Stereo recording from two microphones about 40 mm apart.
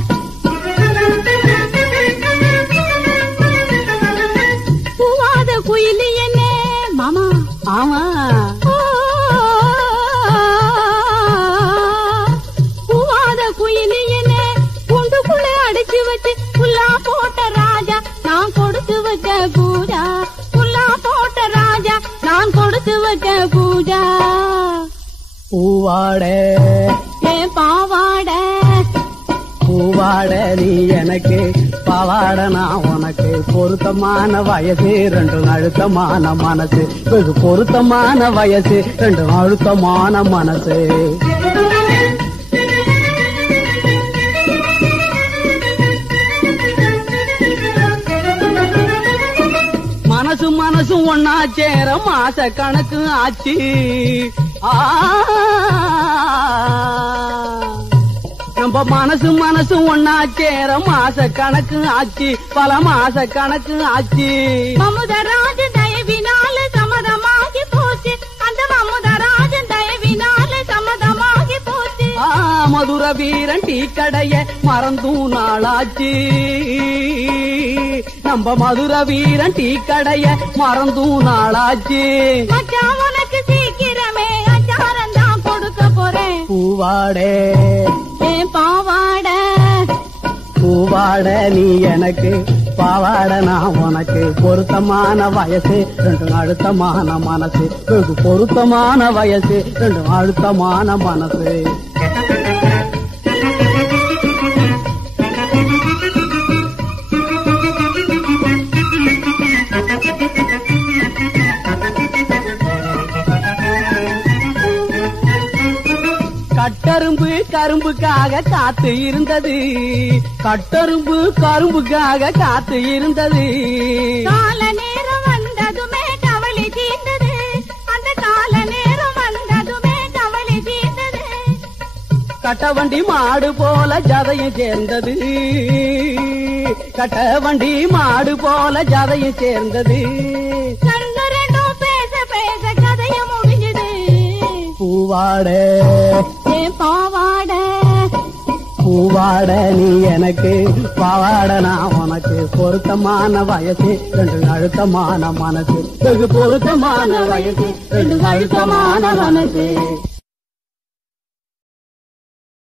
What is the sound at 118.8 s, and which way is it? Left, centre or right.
Speech, centre.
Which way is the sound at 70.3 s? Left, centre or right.
Centre.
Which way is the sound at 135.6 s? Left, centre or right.
Right.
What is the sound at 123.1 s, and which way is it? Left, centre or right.
Music, centre.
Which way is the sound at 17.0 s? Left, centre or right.
Centre.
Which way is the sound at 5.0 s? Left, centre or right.
Centre.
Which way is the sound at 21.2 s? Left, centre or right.
Right.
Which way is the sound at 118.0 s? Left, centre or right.
Centre.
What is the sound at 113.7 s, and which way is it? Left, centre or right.
Music, centre.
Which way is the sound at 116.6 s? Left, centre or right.
Centre.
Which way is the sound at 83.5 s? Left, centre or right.
Centre.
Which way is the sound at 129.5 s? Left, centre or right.
Centre.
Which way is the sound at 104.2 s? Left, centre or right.
Centre.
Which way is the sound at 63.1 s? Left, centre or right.
Right.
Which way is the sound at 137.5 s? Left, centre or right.
Centre.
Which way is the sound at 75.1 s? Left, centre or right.
Centre.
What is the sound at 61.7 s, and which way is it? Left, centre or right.
Music, centre.